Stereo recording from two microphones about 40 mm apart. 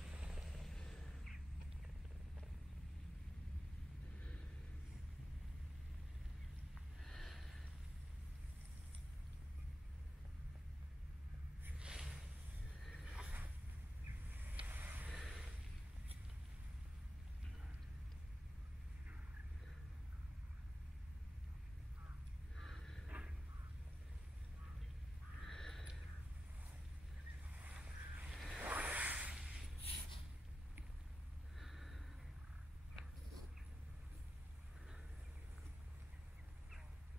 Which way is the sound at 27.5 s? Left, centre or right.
Right.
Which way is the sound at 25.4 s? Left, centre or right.
Centre.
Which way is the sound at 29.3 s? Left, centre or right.
Right.